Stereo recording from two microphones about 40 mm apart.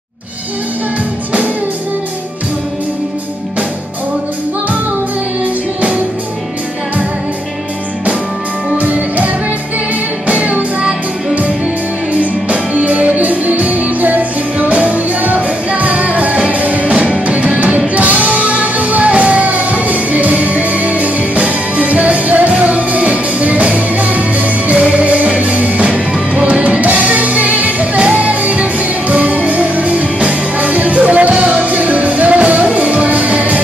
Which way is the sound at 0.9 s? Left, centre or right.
Right.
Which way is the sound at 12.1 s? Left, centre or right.
Right.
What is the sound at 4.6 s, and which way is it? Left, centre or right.
Music, right.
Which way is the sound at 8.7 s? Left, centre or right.
Right.